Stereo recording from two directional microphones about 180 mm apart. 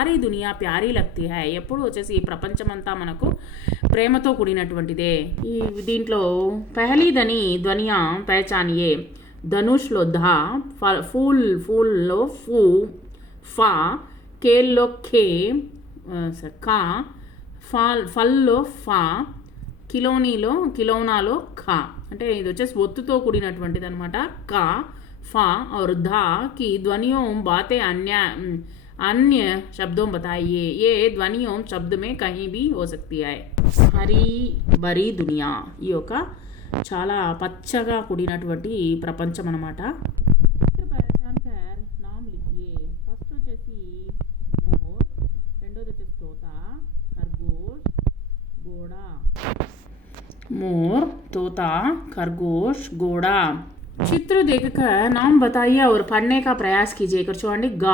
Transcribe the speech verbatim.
ప్యారీ దునియా ప్యారీ లగ్తీ high, ఎప్పుడు వచ్చేసి ఈ ప్రపంచమంతా మనకు ప్రేమతో కూడినటువంటిదే. ఈ దీంట్లో పెహలీదని ధ్వనియా పహచానియే, ధనుష్లో ధా, ఫూల్ ఫూల్లో ఫూ, ఫా, కేల్లో ఖే, కా, ఫాల్ ఫల్లో ఫా, కిలోనీలో కిలోనాలో ఖా. అంటే ఇది వచ్చేసి ఒత్తుతో కూడినటువంటిది అనమాట. కా, ఫా और धा की ध्वनियों बातें अन्य अन्य शब्दों बताइए. ये ध्वनियों शब्द में कहीं भी हो सकती है. हरी भरी दुनिया, ఈ యొక్క చాలా పచ్చగా కూడినటువంటి ప్రపంచం అనమాట. నామ్ లిఖియే. ఫస్ట్ వచ్చేసి మోర్, రెండోది వచ్చేసి తోత, ఖర్గోష్, గోడా. मोर, तोता, खरगोश, घोड़ा. चित्र देखकर नाम बताइए और पढ़ने का प्रयास कीजिए. ఇక్కడ చూడండి గా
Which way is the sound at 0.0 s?
20° left (ahead or behind).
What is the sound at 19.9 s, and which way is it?
A woman's voice, 20° left (ahead or behind).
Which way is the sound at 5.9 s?
10° left (ahead or behind).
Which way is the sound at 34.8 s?
15° left (ahead or behind).